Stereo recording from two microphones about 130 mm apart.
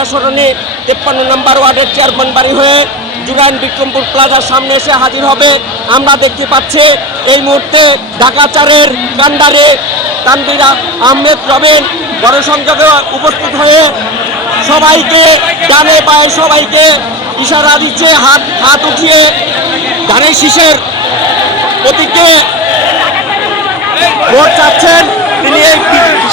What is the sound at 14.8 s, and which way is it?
A man's voice, 40° right (ahead or behind).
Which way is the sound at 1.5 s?
45° right (ahead or behind).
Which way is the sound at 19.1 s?
45° right (ahead or behind).